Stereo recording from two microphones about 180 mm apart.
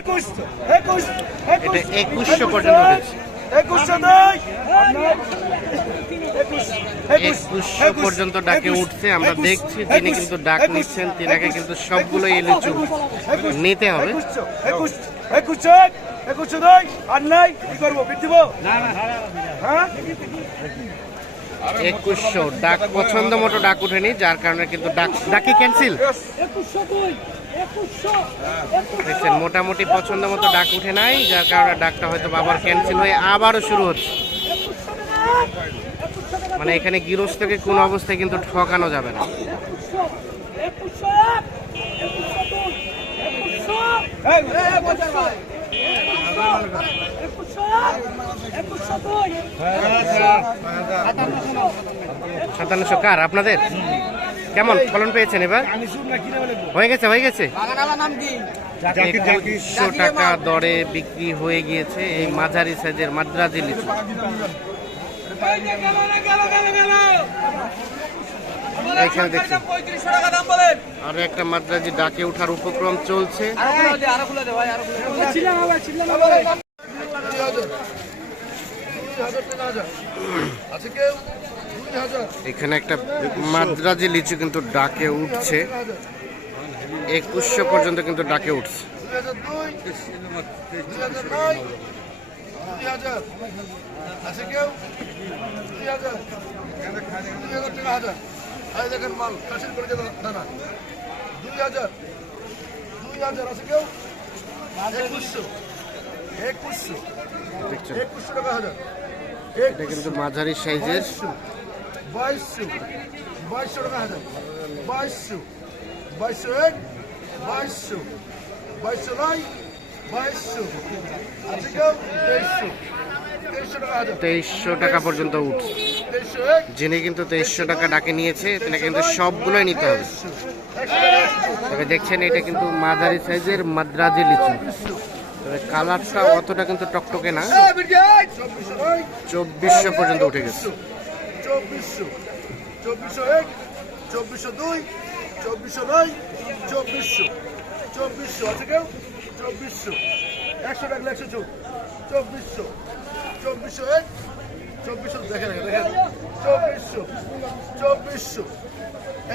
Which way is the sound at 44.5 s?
25° left (ahead or behind).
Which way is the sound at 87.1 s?
5° left (ahead or behind).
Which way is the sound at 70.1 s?
Centre (ahead or behind).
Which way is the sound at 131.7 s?
Centre (ahead or behind).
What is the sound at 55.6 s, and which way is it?
Speech, 60° right (ahead or behind).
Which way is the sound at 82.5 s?
5° left (ahead or behind).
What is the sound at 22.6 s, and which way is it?
Speech, centre (ahead or behind).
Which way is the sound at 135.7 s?
Centre (ahead or behind).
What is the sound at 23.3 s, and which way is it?
Speech, centre (ahead or behind).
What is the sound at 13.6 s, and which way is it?
Speech, centre (ahead or behind).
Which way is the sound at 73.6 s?
20° left (ahead or behind).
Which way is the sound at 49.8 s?
70° right (ahead or behind).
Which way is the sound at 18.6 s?
45° left (ahead or behind).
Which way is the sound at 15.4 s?
10° right (ahead or behind).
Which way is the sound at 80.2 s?
5° left (ahead or behind).